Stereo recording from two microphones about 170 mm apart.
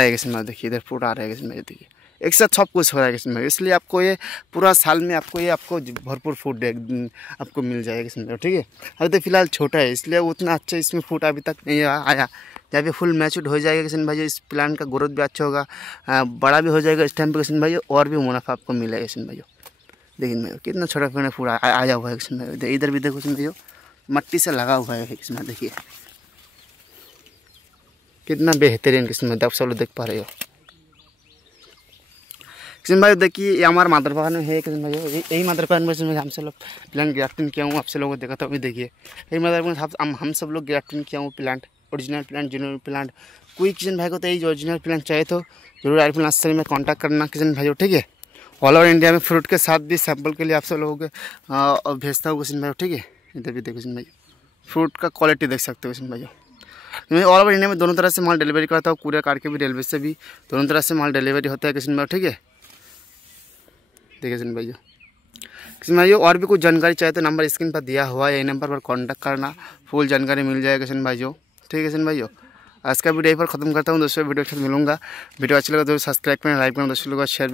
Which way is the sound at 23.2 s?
5° right (ahead or behind).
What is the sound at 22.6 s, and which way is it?
Speech, 15° right (ahead or behind).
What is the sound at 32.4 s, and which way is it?
Speech, centre (ahead or behind).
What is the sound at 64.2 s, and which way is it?
Speech, centre (ahead or behind).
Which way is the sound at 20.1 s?
20° right (ahead or behind).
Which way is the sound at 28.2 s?
5° right (ahead or behind).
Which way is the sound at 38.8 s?
5° right (ahead or behind).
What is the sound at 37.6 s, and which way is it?
Speech, 5° right (ahead or behind).